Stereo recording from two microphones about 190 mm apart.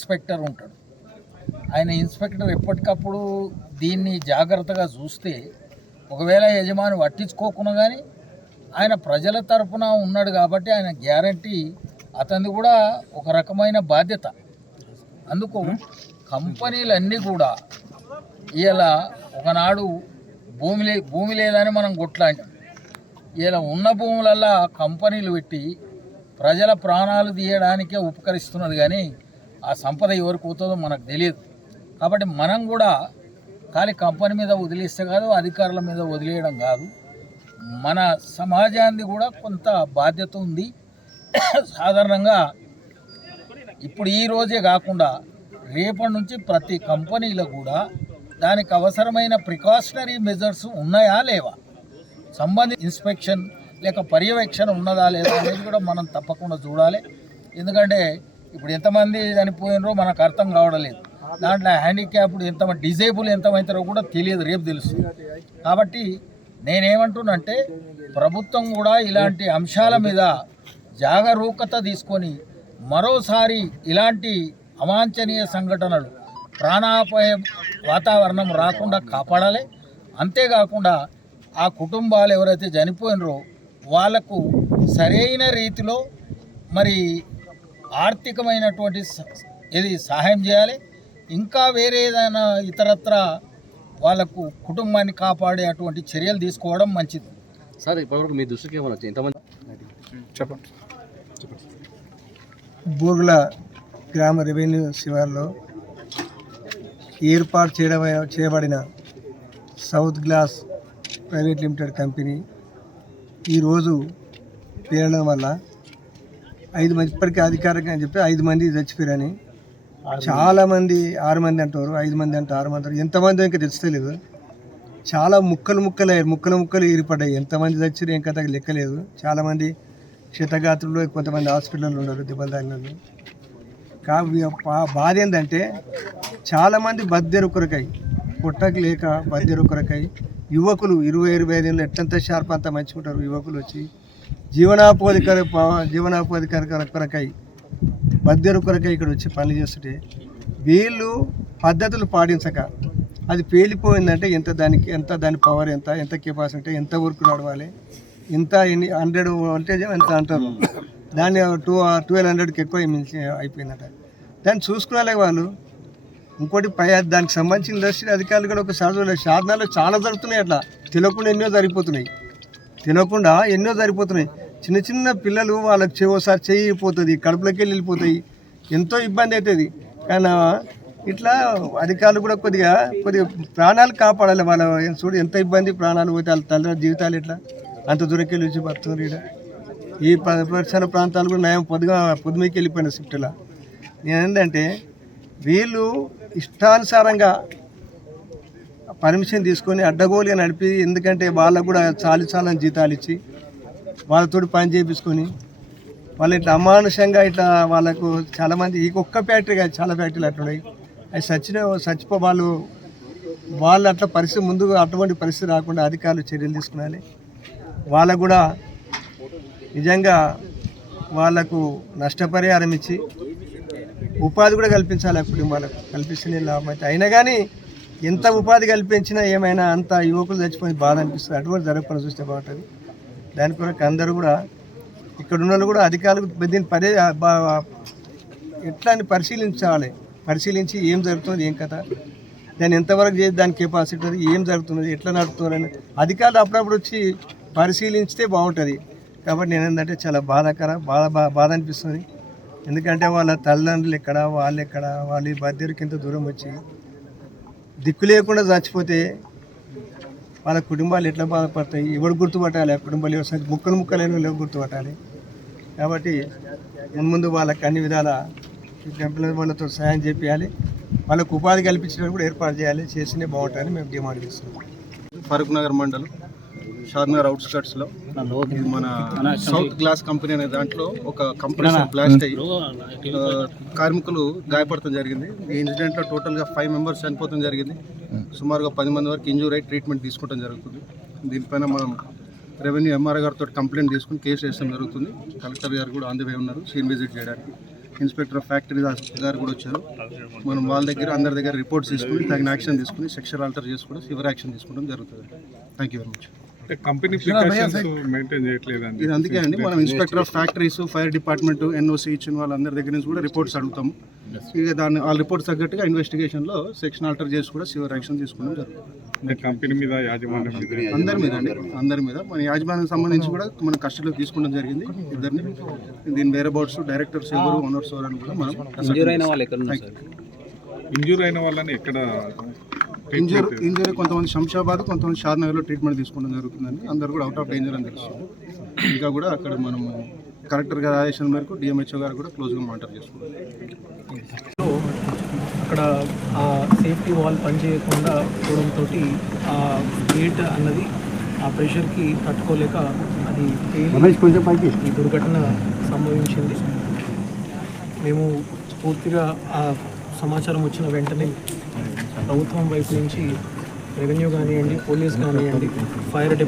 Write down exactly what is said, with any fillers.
Inspector ఉంటాడు. ఆయన inspector ఎప్పటికప్పుడు దీన్ని జాగ్రత్తగా చూస్తే ఒకవేళ యజమాని పట్టించుకోకుండా కానీ ఆయన ప్రజల తరఫున ఉన్నాడు కాబట్టి ఆయన గ్యారంటీ అతనిది కూడా ఒక రకమైన బాధ్యత. అందుకు కంపెనీలన్నీ కూడా ఇలా ఒకనాడు భూమి లే భూమి లేదని మనం కొట్లాంటాం. ఇలా ఉన్న భూములల్లా కంపెనీలు పెట్టి ప్రజల ప్రాణాలు తీయడానికే ఉపకరిస్తున్నది, కానీ ఆ సంపద ఎవరికి పోతుందో మనకు తెలియదు. కాబట్టి మనం కూడా ఖాళీ కంపెనీ మీద వదిలేస్తే కాదు, అధికారుల మీద వదిలేయడం కాదు, మన సమాజానికి కూడా కొంత బాధ్యత ఉంది. సాధారణంగా ఇప్పుడు ఈ రోజే కాకుండా రేపటి నుంచి ప్రతి కంపెనీలో కూడా దానికి అవసరమైన ప్రికాషనరీ మెజర్స్ ఉన్నాయా లేవా, సంబంధిత ఇన్స్పెక్షన్ లేక పర్యవేక్షణ ఉన్నదా లేదా అనేది కూడా మనం తప్పకుండా చూడాలి. ఎందుకంటే ఇప్పుడు ఎంతమంది చనిపోయినారో మనకు అర్థం కావడం లేదు. దాంట్లో హ్యాండిక్యాప్డ్ ఎంతమంది, డిజేబుల్ ఎంతమందిరో కూడా తెలియదు, రేపు తెలుస్తుంది. కాబట్టి నేనేమంటున్నంటే ప్రభుత్వం కూడా ఇలాంటి అంశాల మీద జాగరూకత తీసుకొని మరోసారి ఇలాంటి అవాంఛనీయ సంఘటనలు, ప్రాణాపాయ వాతావరణం రాకుండా కాపాడాలి. అంతేకాకుండా ఆ కుటుంబాలు ఎవరైతే చనిపోయినరో వాళ్లకు సరైన రీతిలో మరి ఆర్థికమైనటువంటి ఇది సహాయం చేయాలి. ఇంకా వేరే ఏదైనా ఇతరత్ర వాళ్ళకు కుటుంబాన్ని కాపాడే అటువంటి చర్యలు తీసుకోవడం మంచిది. సార్ ఇప్పటివరకు మీ దృష్టికి ఏమైనా వచ్చాయి? ఎంతమంది చెప్పండి చెప్పండి బూర్గుల గ్రామ రెవెన్యూ శివార్లో ఏర్పాటు చేయడం చేయబడిన south glass private limited company ఈరోజు పేరడం వల్ల ఐదు మంది ఇప్పటికీ అధికారికంగా చెప్పి ఐదు మంది చచ్చిపోయారని చాలామంది, ఆరు మంది అంటారు, ఐదు మంది అంటారు, ఆరు మంది అంటారు, ఎంతమంది ఇంకా తెచ్చలేదు. చాలా ముక్కలు ముక్కలు ముక్కలు ముక్కలు ఏర్పడ్డాయి. ఎంతమంది చచ్చారు ఇంకా తగ్గ లెక్కలేదు. చాలామంది క్షతగాత్రులు, కొంతమంది హాస్పిటల్లో ఉన్నారు దెబ్బలు తాగిన. కా బాధ ఏంటంటే చాలామంది బద్దెరు కొరకాయి, పుట్టక లేక బద్దెరు కొరకాయి యువకులు ఇరవై ఇరవై ఐదు ఏళ్ళు ఎట్లంతా షార్ప్ అంతా మంచుకుంటారు. యువకులు వచ్చి జీవనోపాధి జీవనోపాధి కొరకాయి బద్దెరు కొరకాయి ఇక్కడ వచ్చి పని చేస్తుంటే వీళ్ళు పద్ధతులు పాటించక అది పేలిపోయిందంటే ఎంత దానికి ఎంత దాని పవర్ ఎంత ఎంత కెపాసిటీ ఎంత వరకు నడవాలి, ఎంత ఎన్ని హండ్రెడ్ వోల్టేజ్ ఎంత అంటారు, దాన్ని టూ ట్వెల్వ్ హండ్రెడ్కి ఎక్కువ మించి అయిపోయిందట. దాన్ని చూసుకునే వాళ్ళు ఇంకోటి పై దానికి సంబంధించిన ఇండస్ట్రీ అధికారులు కూడా ఒక సాధన సాధనాలు చాలా జరుగుతున్నాయి. అట్లా తెలియకుండా ఎన్నో సరిపోతున్నాయి, తినకుండా ఎన్నో సరిపోతున్నాయి. చిన్న చిన్న పిల్లలు వాళ్ళకి చెవోసారి చేయిపోతుంది, కడుపులోకి వెళ్ళి వెళ్ళిపోతాయి, ఎంతో ఇబ్బంది అవుతుంది. కానీ ఇట్లా అధికారులు కూడా కొద్దిగా కొద్దిగా ప్రాణాలు కాపాడాలి. వాళ్ళ చూడు ఎంత ఇబ్బంది, ప్రాణాలు పోతే వాళ్ళ తల్లి జీవితాలు ఎట్లా అంత దూరకెళ్ళి వచ్చి బతుకున్నారు. ఇక్కడ ఈ పరిసర ప్రాంతాలు కూడా నయం పొద్దుగా పొద్దుమీకి వెళ్ళిపోయిన షిఫ్ట్లో. నేను ఏంటంటే వీళ్ళు ఇష్టానుసారంగా పర్మిషన్ తీసుకొని అడ్డగోలుగా నడిపి, ఎందుకంటే వాళ్ళకు కూడా చాలు చాలని జీతాలు ఇచ్చి వాళ్ళతో పని చేయించుకొని వాళ్ళు ఇట్లా అమానుషంగా ఇట్లా వాళ్ళకు చాలామంది ఈ ఒక్క ఫ్యాక్టరీ కాదు, చాలా ఫ్యాక్టరీలు అట్లున్నాయి. అవి చచ్చిన చచ్చిపో వాళ్ళు వాళ్ళు అట్లా పరిస్థితి ముందుగా అటువంటి పరిస్థితి రాకుండా అధికారులు చర్యలు తీసుకున్నాలి. వాళ్ళకు కూడా నిజంగా వాళ్ళకు నష్టపరిహారం ఇచ్చి ఉపాధి కూడా కల్పించాలి. ఆ కుటుంబాలకు కల్పిస్తే లాభం అయితే. అయినా కానీ ఎంత ఉపాధి కల్పించినా ఏమైనా అంత యువకులు చచ్చిపోయి బాధ అనిపిస్తుంది. అటువంటి జరగకుండా చూస్తే బాగుంటుంది. దాని కొరకు అందరూ కూడా ఇక్కడ ఉన్న వాళ్ళు కూడా అధికారులకు దీన్ని పదే ఎట్లా అని పరిశీలించాలి. పరిశీలించి ఏం జరుగుతుంది, ఏం కథ, దాన్ని ఎంతవరకు చేసి దాని కెపాసిటీ ఉంది, ఏం జరుగుతున్నది, ఎట్లా నడుపుతున్నారని అధికారులు అప్పుడప్పుడు వచ్చి పరిశీలించితే బాగుంటుంది. కాబట్టి నేను ఏంటంటే చాలా బాధాకర బాధ బాధ అనిపిస్తుంది. ఎందుకంటే వాళ్ళ తల్లిదండ్రులు ఎక్కడ, వాళ్ళు ఎక్కడ, వాళ్ళు బద్దెరికి ఇంత దూరం వచ్చి దిక్కు లేకుండా చచ్చిపోతే వాళ్ళ కుటుంబాలు ఎట్లా బాధపడతాయి, ఎవరు గుర్తుపట్టాలి, ఆ కుటుంబాలు ఎవరు ముక్కలు ముక్కలైన ఎవరు గుర్తుపట్టాలి. కాబట్టి ముందు వాళ్ళకి అన్ని విధాల కంపెనీ వాళ్ళతో సాయం చేయాలి, వాళ్ళకు ఉపాధి కల్పించడానికి కూడా ఏర్పాటు చేయాలి. చేసినే బాగుంటుందని మేము డిమాండ్ చేస్తున్నాం. ఫరూక్ నగర్ మండలం షాద్నగర్ అవుట్స్కట్స్లో మన సౌత్ గ్లాస్ కంపెనీ అనే దాంట్లో ఒక కంపెనీ బ్లాస్ట్ అయ్యి కార్మికులు గాయపడటం జరిగింది. ఈ ఇన్సిడెంట్లో టోటల్గా ఫైవ్ మెంబర్స్ చనిపోవడం జరిగింది. సుమారుగా పది మంది వరకు ఇంజూర్ అయ్యి ట్రీట్మెంట్ తీసుకోవడం జరుగుతుంది. దీనిపైన మనం రెవెన్యూ ఎంఆర్ఓ గారితో కంప్లైంట్ తీసుకుని కేసు వేయడం జరుగుతుంది. కలెక్టర్ గారు కూడా ఆన్ ది వే ఉన్నారు సీన్ విజిట్ చేయడానికి. ఇన్స్పెక్టర్ ఆఫ్ ఫ్యాక్టరీ గారు కూడా వచ్చారు. మనం వాళ్ళ దగ్గర అందరి దగ్గర రిపోర్ట్స్ తీసుకుని తగిన యాక్షన్ తీసుకుని సెక్షన్ ఆల్టర్ చేసి కూడా సివియర్ యాక్షన్ తీసుకోవడం జరుగుతుంది. Thank you very much. Company maintain చేయట్లేదు ఇది అందుకే అండి మనం inspector of factories, fire department, NOC ఇచ్చిన వాళ్ళందరి దగ్గర నుంచి కూడా రిపోర్ట్స్ అడుగుతాము. ఇక దాన్ని ఆ రిపోర్ట్స్ తగ్గట్టుగా ఇన్వెస్టిగేషన్లో సెక్షన్ ఆల్టర్ చేసి కూడా సివియర్ యాక్షన్ తీసుకోవడం జరుగుతుంది. కంపెనీ మీద, యాజమాన్యం అందరి మీద అండి అందరి మీద మన యాజమాన్యం సంబంధించి కూడా మనం కస్టడీలో తీసుకోవడం జరిగింది ఇద్దరిని. దీని వేరే బౌట్స్ డైరెక్టర్స్ ఎవరు, ఓనర్స్ ఎవరు అని కూడా మనం ఇంజూర్ అయిన వాళ్ళు ఎక్కడ ఇంజూర్ అయిన వాళ్ళని ఎక్కడ ఇంజూర్ ఇంజూరీ కొంతమంది శంషాబాద్, కొంతమంది షాద్నగర్లో ట్రీట్మెంట్ తీసుకోవడం జరుగుతుందండి. అందరూ కూడా అవుట్ ఆఫ్ డేంజర్ అని తెలుస్తుంది. ఇంకా కూడా అక్కడ మనం కలెక్టర్ గారి ఆదేశాల మేరకు డిఎంహెచ్ఓ గారు కూడా క్లోజ్గా మానిటర్ చేసుకుంటాం. అక్కడ ఆ సేఫ్టీ వాల్ పనిచేయకుండా పోవడంతో ఆ గేట్ అన్నది ఆ ప్రెషర్కి తట్టుకోలేక అది ఈ దుర్ఘటన సంభవించింది. మేము పూర్తిగా ఆ సమాచారం వచ్చిన వెంటనే ప్రభుత్వం వైపు నుంచి రెవెన్యూ కానివ్వండి, పోలీస్ కానివ్వండి, ఫైర్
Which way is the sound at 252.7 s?
5° left (ahead or behind).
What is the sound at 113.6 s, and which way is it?
Speech, centre (ahead or behind).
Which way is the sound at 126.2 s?
5° left (ahead or behind).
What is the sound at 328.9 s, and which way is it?
Speech, 60° left (ahead or behind).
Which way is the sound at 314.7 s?
5° left (ahead or behind).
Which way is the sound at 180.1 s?
5° left (ahead or behind).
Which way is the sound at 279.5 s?
10° left (ahead or behind).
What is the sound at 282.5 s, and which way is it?
Speech, 10° right (ahead or behind).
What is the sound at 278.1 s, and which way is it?
Speech, 15° right (ahead or behind).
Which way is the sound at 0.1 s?
5° left (ahead or behind).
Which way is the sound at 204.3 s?
5° left (ahead or behind).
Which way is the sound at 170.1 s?
25° left (ahead or behind).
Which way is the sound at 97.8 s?
60° right (ahead or behind).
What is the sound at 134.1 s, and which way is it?
Speech, 5° left (ahead or behind).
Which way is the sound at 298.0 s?
Centre (ahead or behind).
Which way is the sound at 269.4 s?
Centre (ahead or behind).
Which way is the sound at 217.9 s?
5° left (ahead or behind).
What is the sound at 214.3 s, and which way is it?
A man's voice, 10° left (ahead or behind).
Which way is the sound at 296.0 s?
5° left (ahead or behind).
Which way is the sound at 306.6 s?
90° left.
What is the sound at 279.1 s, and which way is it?
Speech, 15° right (ahead or behind).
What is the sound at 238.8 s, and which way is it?
Speech, 5° left (ahead or behind).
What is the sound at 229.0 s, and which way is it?
A man's voice, 5° left (ahead or behind).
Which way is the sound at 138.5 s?
5° left (ahead or behind).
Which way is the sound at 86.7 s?
Centre (ahead or behind).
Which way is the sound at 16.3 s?
Centre (ahead or behind).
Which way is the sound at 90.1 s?
5° left (ahead or behind).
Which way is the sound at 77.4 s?
15° right (ahead or behind).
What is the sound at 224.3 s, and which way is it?
A man's voice, 5° left (ahead or behind).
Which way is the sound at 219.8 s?
5° left (ahead or behind).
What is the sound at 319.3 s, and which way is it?
A man's voice, 75° left (ahead or behind).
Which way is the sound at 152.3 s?
25° left (ahead or behind).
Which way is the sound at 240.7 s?
25° left (ahead or behind).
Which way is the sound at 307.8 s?
75° left (ahead or behind).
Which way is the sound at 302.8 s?
25° left (ahead or behind).